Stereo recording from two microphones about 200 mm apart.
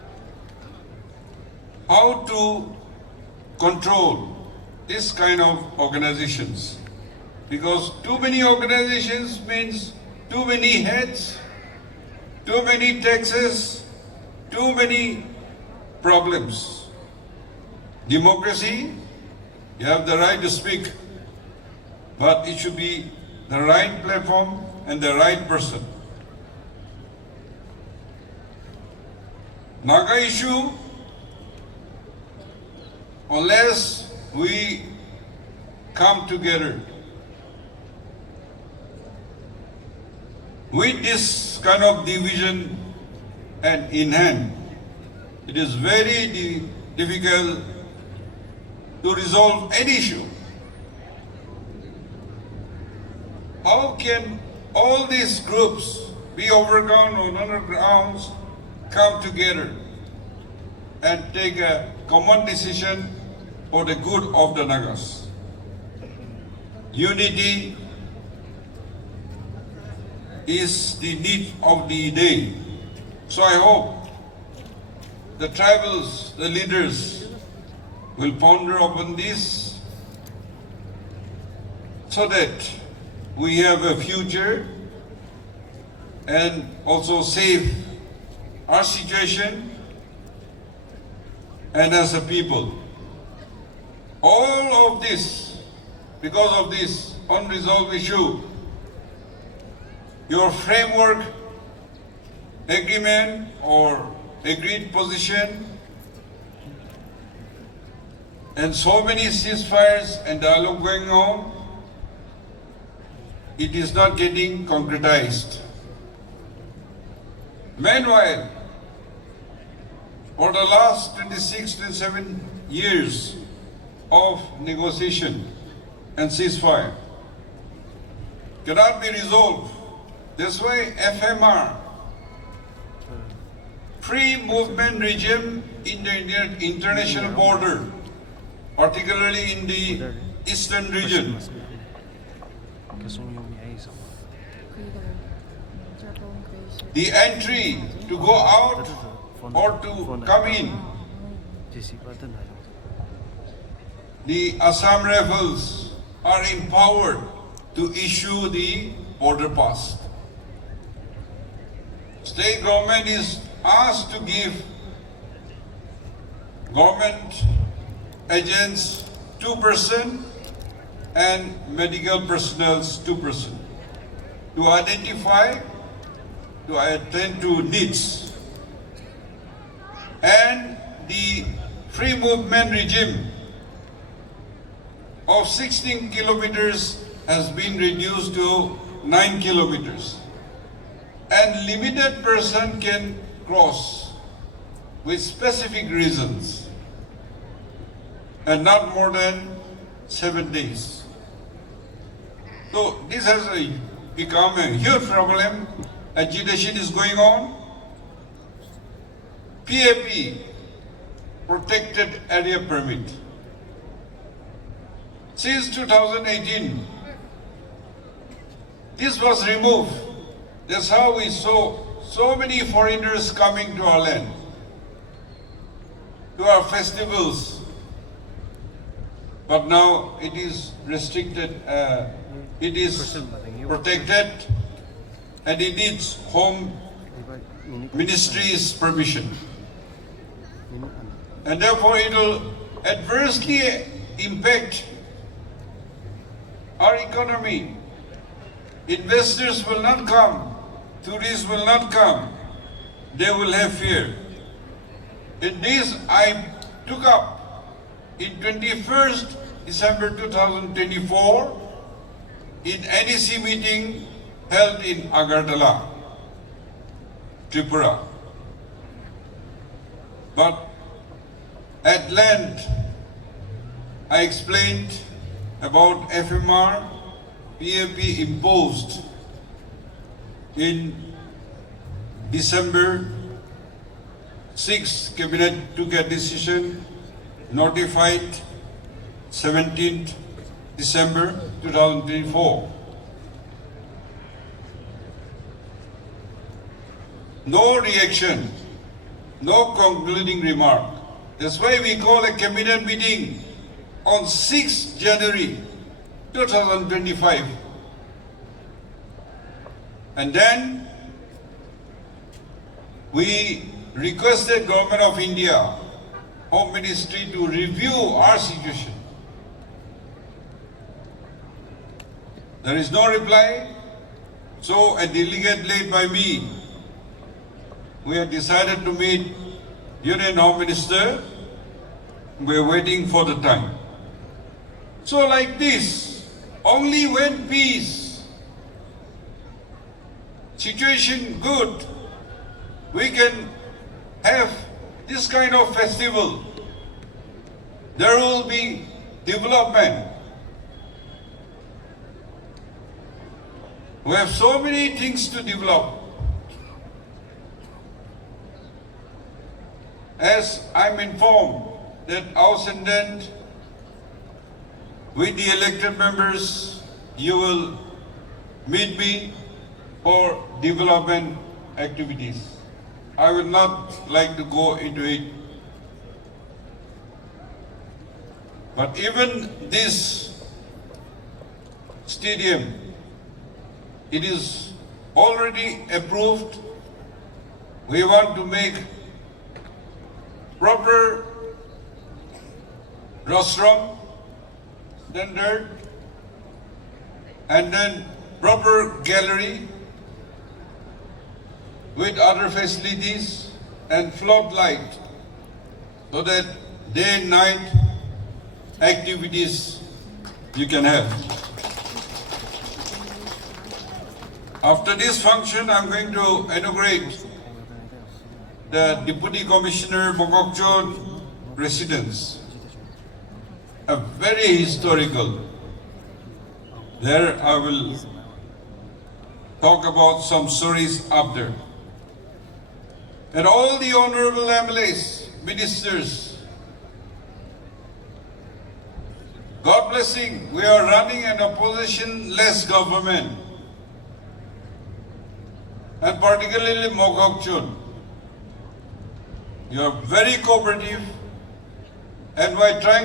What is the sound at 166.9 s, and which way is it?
A man's voice, 60° left (ahead or behind).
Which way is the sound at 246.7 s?
60° left (ahead or behind).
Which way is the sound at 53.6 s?
60° left (ahead or behind).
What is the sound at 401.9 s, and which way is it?
A man's voice, 60° left (ahead or behind).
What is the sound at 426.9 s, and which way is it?
A man's voice, 60° left (ahead or behind).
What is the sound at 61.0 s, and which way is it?
A man's voice, 60° left (ahead or behind).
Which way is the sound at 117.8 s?
60° left (ahead or behind).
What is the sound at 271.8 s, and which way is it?
A man's voice, 60° left (ahead or behind).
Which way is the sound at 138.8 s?
60° left (ahead or behind).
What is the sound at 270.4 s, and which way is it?
A man's voice, 60° left (ahead or behind).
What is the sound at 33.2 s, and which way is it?
A man's voice, 60° left (ahead or behind).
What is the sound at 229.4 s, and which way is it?
A man's voice, 60° left (ahead or behind).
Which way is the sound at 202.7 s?
55° left (ahead or behind).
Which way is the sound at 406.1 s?
60° left (ahead or behind).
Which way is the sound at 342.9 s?
60° left (ahead or behind).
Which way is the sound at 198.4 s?
60° left (ahead or behind).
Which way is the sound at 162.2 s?
60° left (ahead or behind).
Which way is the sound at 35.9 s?
60° left (ahead or behind).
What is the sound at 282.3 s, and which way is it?
A man's voice, 60° left (ahead or behind).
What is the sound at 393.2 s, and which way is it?
A man's voice, 60° left (ahead or behind).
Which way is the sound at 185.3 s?
60° left (ahead or behind).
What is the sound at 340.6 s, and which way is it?
A man's voice, 60° left (ahead or behind).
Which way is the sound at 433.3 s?
60° left (ahead or behind).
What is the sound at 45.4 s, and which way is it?
A man's voice, 60° left (ahead or behind).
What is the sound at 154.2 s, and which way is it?
A man's voice, 60° left (ahead or behind).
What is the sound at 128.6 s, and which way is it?
A man's voice, 60° left (ahead or behind).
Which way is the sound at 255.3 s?
60° left (ahead or behind).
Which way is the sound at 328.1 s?
60° left (ahead or behind).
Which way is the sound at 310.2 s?
60° left (ahead or behind).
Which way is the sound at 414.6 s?
60° left (ahead or behind).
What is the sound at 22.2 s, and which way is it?
A man's voice, 60° left (ahead or behind).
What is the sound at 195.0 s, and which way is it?
A man's voice, 60° left (ahead or behind).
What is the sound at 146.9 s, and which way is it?
A man's voice, 55° left (ahead or behind).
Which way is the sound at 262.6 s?
60° left (ahead or behind).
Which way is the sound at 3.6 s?
60° left (ahead or behind).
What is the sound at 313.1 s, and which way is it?
A man's voice, 60° left (ahead or behind).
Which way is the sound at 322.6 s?
60° left (ahead or behind).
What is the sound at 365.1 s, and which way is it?
A man's voice, 60° left (ahead or behind).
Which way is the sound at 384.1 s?
60° left (ahead or behind).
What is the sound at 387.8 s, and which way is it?
A man's voice, 60° left (ahead or behind).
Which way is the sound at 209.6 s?
55° left (ahead or behind).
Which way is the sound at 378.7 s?
60° left (ahead or behind).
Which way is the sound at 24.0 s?
55° left (ahead or behind).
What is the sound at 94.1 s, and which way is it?
A man's voice, 60° left (ahead or behind).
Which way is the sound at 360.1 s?
60° left (ahead or behind).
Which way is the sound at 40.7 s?
60° left (ahead or behind).